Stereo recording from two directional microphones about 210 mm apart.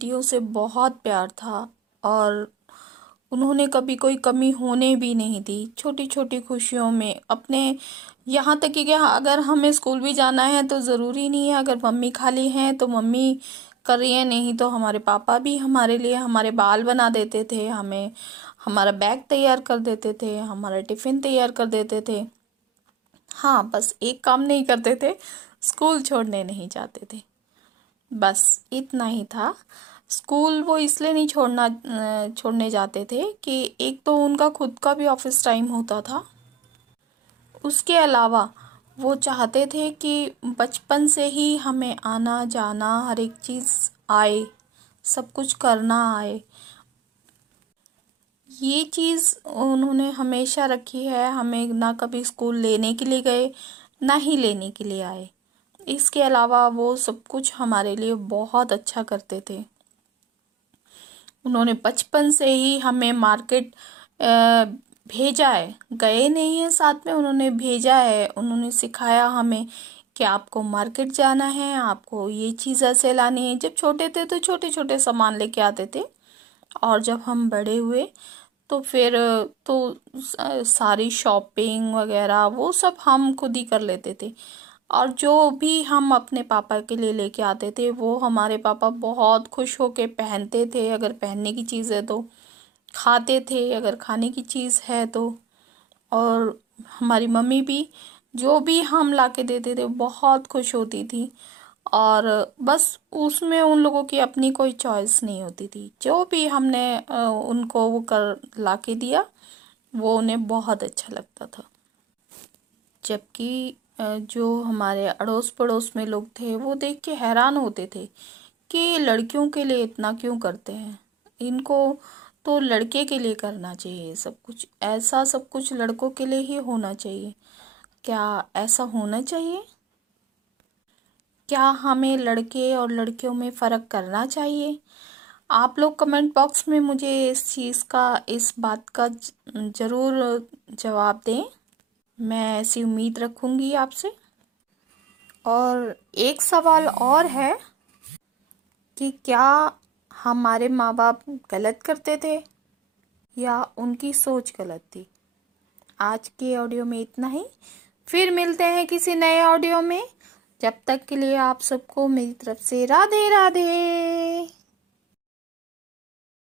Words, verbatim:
बेटियों से बहुत प्यार था और उन्होंने कभी कोई कमी होने भी नहीं दी। छोटी छोटी खुशियों में अपने, यहाँ तक कि क्या अगर हमें स्कूल भी जाना है तो ज़रूरी नहीं है अगर मम्मी खाली हैं तो मम्मी कर रही है, नहीं तो हमारे पापा भी हमारे लिए हमारे बाल बना देते थे, हमें हमारा बैग तैयार कर देते थे, हमारा टिफ़िन तैयार कर देते थे। हाँ, बस एक काम नहीं करते थे, स्कूल छोड़ने नहीं जाते थे, बस इतना ही था। स्कूल वो इसलिए नहीं छोड़ना छोड़ने जाते थे कि एक तो उनका खुद का भी ऑफिस टाइम होता था, उसके अलावा वो चाहते थे कि बचपन से ही हमें आना जाना हर एक चीज़ आए, सब कुछ करना आए। ये चीज़ उन्होंने हमेशा रखी है, हमें ना कभी स्कूल लेने के लिए गए ना ही लेने के लिए आए। इसके अलावा वो सब कुछ हमारे लिए बहुत अच्छा करते थे। उन्होंने बचपन से ही हमें मार्केट भेजा है, गए नहीं है साथ में, उन्होंने भेजा है, उन्होंने सिखाया हमें कि आपको मार्केट जाना है, आपको ये चीज़ ऐसे लानी है। जब छोटे थे तो छोटे छोटे सामान लेके आते थे और जब हम बड़े हुए तो फिर तो सारी शॉपिंग वगैरह वो सब हम खुद ही कर लेते थे। और जो भी हम अपने पापा के लिए लेके आते थे वो हमारे पापा बहुत खुश होके पहनते थे, अगर पहनने की चीज़ है तो खाते थे, अगर खाने की चीज़ है तो। और हमारी मम्मी भी जो भी हम लाके देते थे बहुत खुश होती थी। और बस उसमें उन लोगों की अपनी कोई चॉइस नहीं होती थी, जो भी हमने उनको वो कर लाके दिया वो उन्हें बहुत अच्छा लगता था। जबकि जो हमारे अड़ोस पड़ोस में लोग थे वो देख के हैरान होते थे कि लड़कियों के लिए इतना क्यों करते हैं, इनको तो लड़के के लिए करना चाहिए सब कुछ, ऐसा सब कुछ लड़कों के लिए ही होना चाहिए। क्या ऐसा होना चाहिए? क्या हमें लड़के और लड़कियों में फ़र्क करना चाहिए? आप लोग कमेंट बॉक्स में मुझे इस चीज़ का, इस बात का ज़रूर जवाब दें, मैं ऐसी उम्मीद रखूँगी आपसे। और एक सवाल और है कि क्या हमारे माँ बाप गलत करते थे या उनकी सोच गलत थी? आज के ऑडियो में इतना ही, फिर मिलते हैं किसी नए ऑडियो में। जब तक के लिए आप सबको मेरी तरफ से राधे राधे।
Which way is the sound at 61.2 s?
10° right (ahead or behind).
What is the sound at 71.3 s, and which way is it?
Speech, 15° right (ahead or behind).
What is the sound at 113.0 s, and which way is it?
Speech, 10° right (ahead or behind).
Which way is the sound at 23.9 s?
15° right (ahead or behind).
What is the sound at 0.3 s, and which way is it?
A woman's voice, 15° right (ahead or behind).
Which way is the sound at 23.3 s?
15° right (ahead or behind).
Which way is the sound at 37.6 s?
15° right (ahead or behind).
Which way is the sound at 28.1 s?
15° right (ahead or behind).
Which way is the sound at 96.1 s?
15° right (ahead or behind).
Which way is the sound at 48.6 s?
15° right (ahead or behind).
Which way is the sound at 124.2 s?
15° right (ahead or behind).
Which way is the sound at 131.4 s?
10° right (ahead or behind).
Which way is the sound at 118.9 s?
10° right (ahead or behind).